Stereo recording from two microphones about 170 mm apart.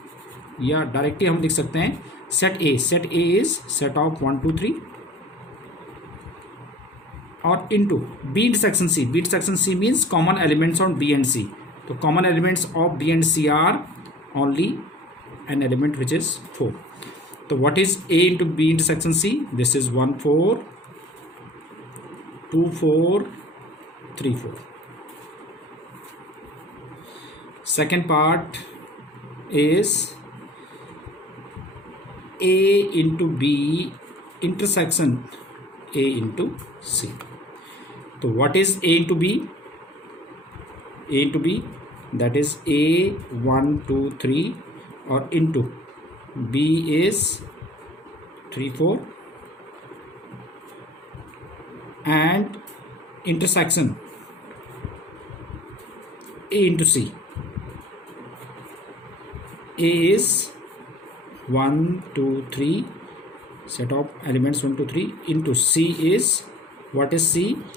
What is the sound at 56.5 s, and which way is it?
Speech, 85° left.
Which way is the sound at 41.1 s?
85° left.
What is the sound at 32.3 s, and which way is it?
Speech, 85° left.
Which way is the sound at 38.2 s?
90° left.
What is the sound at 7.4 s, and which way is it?
Speech, 90° left.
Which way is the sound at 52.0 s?
80° left.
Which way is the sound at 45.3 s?
90° left.